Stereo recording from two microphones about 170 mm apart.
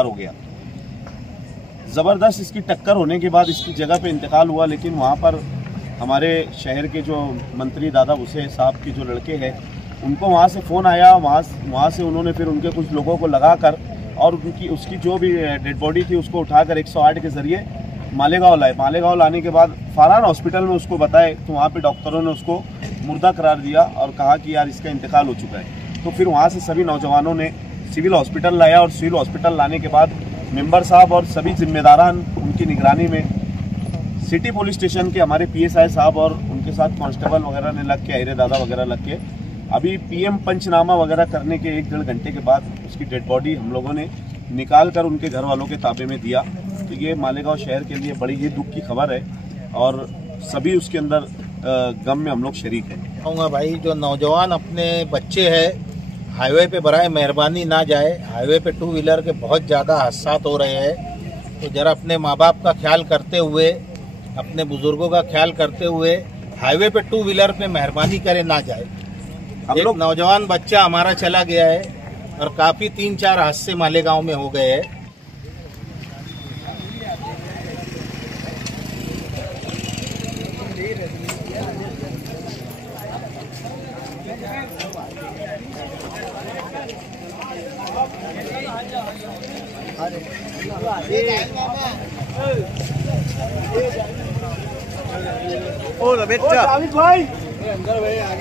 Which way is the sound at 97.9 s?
40° left (ahead or behind).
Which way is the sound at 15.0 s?
Centre (ahead or behind).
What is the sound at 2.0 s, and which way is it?
Speech, 5° left (ahead or behind).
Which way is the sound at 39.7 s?
5° left (ahead or behind).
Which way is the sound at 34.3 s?
5° left (ahead or behind).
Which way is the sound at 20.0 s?
10° left (ahead or behind).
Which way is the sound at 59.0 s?
Centre (ahead or behind).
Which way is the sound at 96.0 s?
10° right (ahead or behind).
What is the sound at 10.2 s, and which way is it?
Speech, 5° left (ahead or behind).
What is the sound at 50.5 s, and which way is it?
Speech, 5° left (ahead or behind).